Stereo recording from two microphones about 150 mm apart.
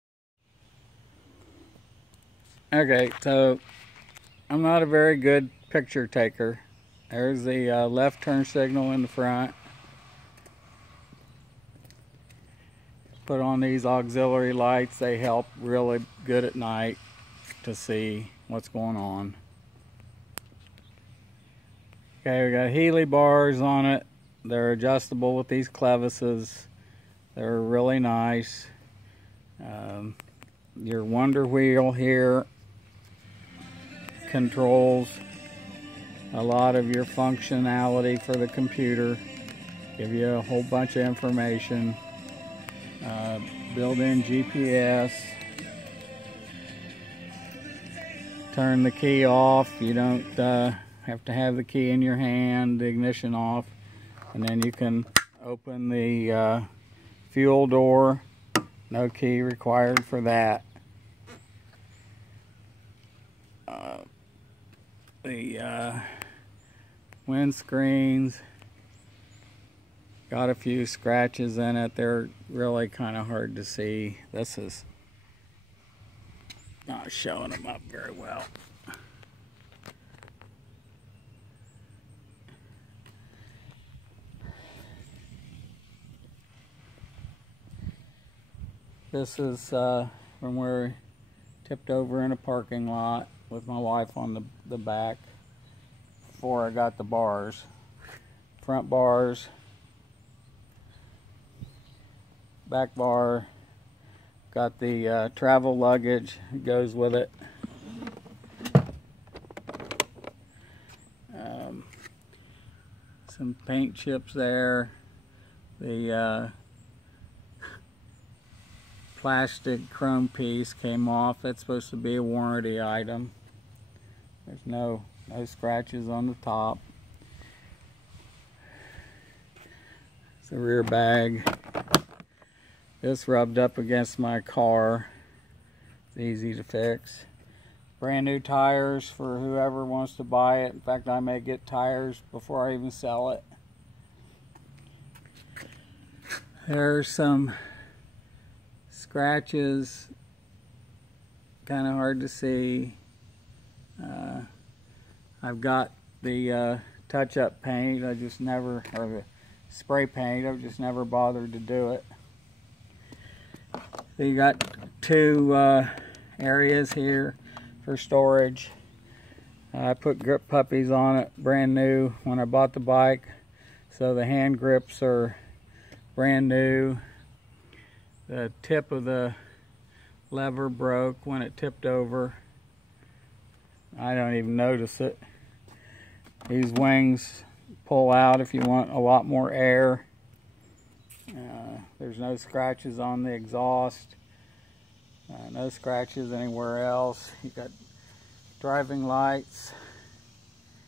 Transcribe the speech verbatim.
Okay, so I'm not a very good picture taker. There's the uh, left turn signal in the front. Put on these auxiliary lights. They help really good at night to see what's going on. Okay, we got Healy bars on it. They're adjustable with these clevises. They're really nice. Um, your Wonder Wheel here controls a lot of your functionality for the computer. Give you a whole bunch of information. Uh, built-in G P S. Turn the key off. You don't uh, have to have the key in your hand. The ignition off, and then you can open the uh, fuel door. No key required for that. Uh, the uh, windscreens got a few scratches in it. They're really kind of hard to see. This is not showing them up very well. This is uh, when we're tipped over in a parking lot with my wife on the, the back before I got the bars. Front bars, back bar, got the uh, travel luggage, it goes with it. Um, some paint chips there. The uh, plastic chrome piece came off. That's supposed to be a warranty item. There's no no scratches on the top. It's the rear bag. This rubbed up against my car. It's easy to fix. Brand new tires for whoever wants to buy it. In fact, I may get tires before I even sell it. There's some scratches, kind of hard to see. Uh, I've got the uh, touch-up paint. I just never, or the spray paint. I've just never bothered to do it. So you got two uh, areas here for storage. Uh, I put grip puppies on it, brand new when I bought the bike. So the hand grips are brand new. The tip of the lever broke when it tipped over. I don't even notice it. These wings pull out if you want a lot more air. Uh, there's no scratches on the exhaust. Uh, no scratches anywhere else. You got driving lights.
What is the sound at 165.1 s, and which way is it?
Speech, 20° left (ahead or behind).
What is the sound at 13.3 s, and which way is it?
Speech, 5° right (ahead or behind).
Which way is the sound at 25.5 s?
10° right (ahead or behind).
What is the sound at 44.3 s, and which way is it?
Speech, 45° right (ahead or behind).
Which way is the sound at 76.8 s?
25° left (ahead or behind).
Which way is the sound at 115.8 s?
35° left (ahead or behind).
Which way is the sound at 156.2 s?
25° left (ahead or behind).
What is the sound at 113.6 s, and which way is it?
Speech, 40° left (ahead or behind).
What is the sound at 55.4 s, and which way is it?
Speech, 5° right (ahead or behind).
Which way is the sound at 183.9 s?
10° left (ahead or behind).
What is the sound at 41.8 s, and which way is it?
Music, 20° right (ahead or behind).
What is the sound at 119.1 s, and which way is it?
Speech, 30° left (ahead or behind).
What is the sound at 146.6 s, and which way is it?
Speech, 30° left (ahead or behind).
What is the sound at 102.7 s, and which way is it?
Speech, 25° left (ahead or behind).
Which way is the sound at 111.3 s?
35° left (ahead or behind).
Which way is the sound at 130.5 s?
25° left (ahead or behind).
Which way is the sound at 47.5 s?
20° right (ahead or behind).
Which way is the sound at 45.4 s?
80° right.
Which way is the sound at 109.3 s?
10° right (ahead or behind).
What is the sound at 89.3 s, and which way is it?
Speech, 25° left (ahead or behind).